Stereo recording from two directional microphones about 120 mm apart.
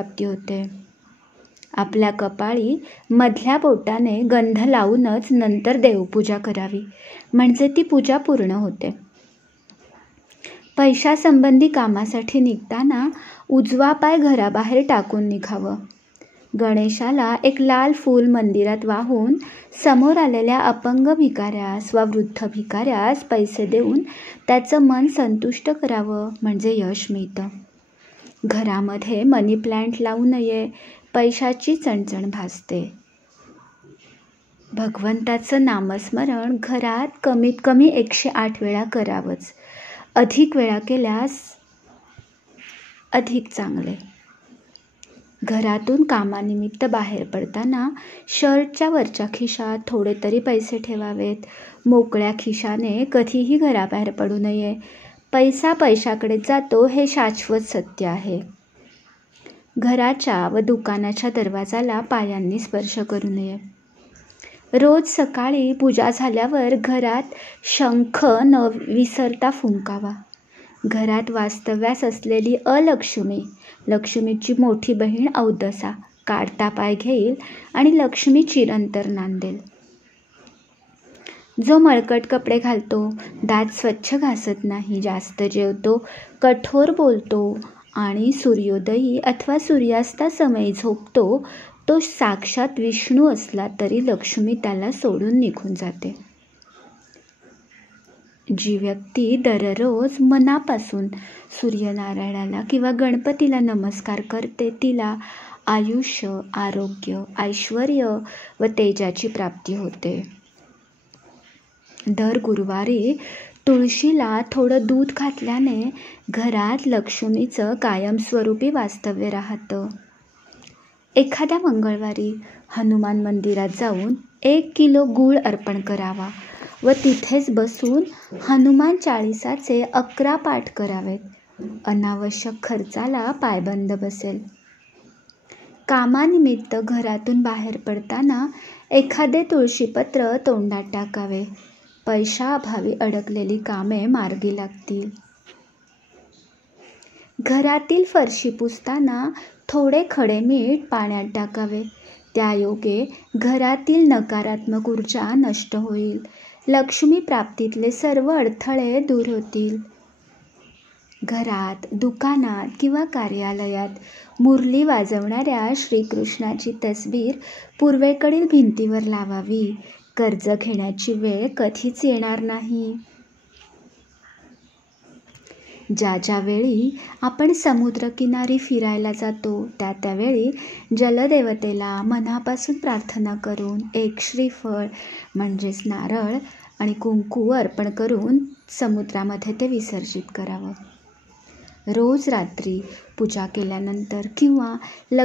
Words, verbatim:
प्राप्ती होते. आपल्या कपाळी मधल्या बोटाने गंध लावूनच नंतर देवपूजा करावी, म्हणजे ती पूजा पूर्ण होते. पैशासंबंधी कामासाठी निघताना उजवा पाय घराबाहेर टाकून निघावं. गणेशाला एक लाल फूल मंदिरात वाहून समोर आलेल्या अपंग भिकाऱ्यास वा वृद्ध भिकाऱ्यास पैसे देऊन त्याचं मन संतुष्ट करावं, म्हणजे यश मिळतं. घरामध्ये मनी प्लॅन्ट लावू नये, पैशाची चणचण भासते. भगवंताचं नामस्मरण घरात कमीत कमी एकशे आठ वेळा करावंच. अधिक वेळा केल्यास अधिक चांगले. घरातून कामानिमित्त बाहेर पडताना शर्टच्या वरच्या खिशात थोडे तरी पैसे ठेवावेत. मोकळ्या खिशाने कधीही घराबाहेर पडू नये. पैसा पैशाकडे जातो हे शाश्वत सत्य आहे. घराच्या व दुकानाच्या दरवाजाला पायांनी स्पर्श करू नये. रोज सकाळी पूजा झाल्यावर घरात शंख न विसरता फुंकावा. घरात वास्तव्यास असलेली अलक्ष्मी, लक्ष्मीची मोठी बहीण औदसा काढता पाय घेईल आणि लक्ष्मी चिरंतर नांदेल. जो मळकट कपडे घालतो, दात स्वच्छ घासत नाही, जास्त जेवतो, कठोर बोलतो आणि सूर्योदयी अथवा सूर्यास्तासमयी झोपतो, तो साक्षात विष्णू असला तरी लक्ष्मी त्याला सोडून निघून जाते. जी व्यक्ती दररोज मनापासून सूर्यनारायणाला किंवा गणपतीला नमस्कार करते, तिला आयुष्य, आरोग्य, ऐश्वर व तेजाची प्राप्ती होते. दर गुरुवारी तुळशीला थोडं दूध घातल्याने घरात लक्ष्मीचं कायमस्वरूपी वास्तव्य राहतं. एखाद्या मंगळवारी हनुमान मंदिरात जाऊन एक किलो गूळ अर्पण करावा व तिथेच बसून हनुमान चाळीसाचे अकरा पाठ करावेत. अनावश्यक खर्चाला पायबंद बसेल. कामानिमित्त घरातून बाहेर पडताना एखादे तुळशीपत्र तोंडात टाकावे. पैशाअभावी अडकलेली कामे मार्गी लागतील. घरातील फरशी पुसताना थोडे खडे मीठ पाण्यात टाकावे. त्यायोगे घरातील नकारात्मक ऊर्जा नष्ट होईल. लक्ष्मी प्राप्तीतले सर्व अडथळे दूर होतील. घरात, दुकानात किंवा कार्यालयात मुरली वाजवणाऱ्या श्रीकृष्णाची तस्वीर पूर्वेकडील भिंतीवर लावावी. कर्ज घेण्याची वेळ कधीच येणार नाही. ज्या ज्या वेळी आपण समुद्रकिनारी फिरायला जातो, त्या त्यावेळी जलदेवतेला मनापासून प्रार्थना करून एक श्रीफळ म्हणजेच नारळ आणि कुंकू अर्पण करून समुद्रामध्ये ते विसर्जित करावं. रोज रात्री पूजा केल्यानंतर किंवा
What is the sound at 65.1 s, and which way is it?
A woman's voice, 20° left (ahead or behind).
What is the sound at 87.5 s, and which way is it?
A woman's voice, 20° left (ahead or behind).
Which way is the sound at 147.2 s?
25° left (ahead or behind).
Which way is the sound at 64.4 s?
20° left (ahead or behind).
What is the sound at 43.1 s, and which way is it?
A woman's voice, 20° left (ahead or behind).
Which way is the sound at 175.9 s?
30° left (ahead or behind).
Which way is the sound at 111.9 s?
20° left (ahead or behind).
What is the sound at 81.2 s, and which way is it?
Speech, 15° left (ahead or behind).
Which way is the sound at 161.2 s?
30° left (ahead or behind).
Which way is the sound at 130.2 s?
25° left (ahead or behind).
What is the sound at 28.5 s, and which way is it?
A woman's voice, 20° left (ahead or behind).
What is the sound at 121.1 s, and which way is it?
A woman's voice, 20° left (ahead or behind).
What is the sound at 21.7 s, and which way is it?
A woman's voice, 20° left (ahead or behind).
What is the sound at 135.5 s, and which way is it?
A woman's voice, 25° left (ahead or behind).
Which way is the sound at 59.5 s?
20° left (ahead or behind).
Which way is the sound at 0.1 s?
20° left (ahead or behind).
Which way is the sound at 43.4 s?
25° left (ahead or behind).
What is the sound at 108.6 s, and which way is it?
Speech, 20° left (ahead or behind).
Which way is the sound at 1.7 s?
20° left (ahead or behind).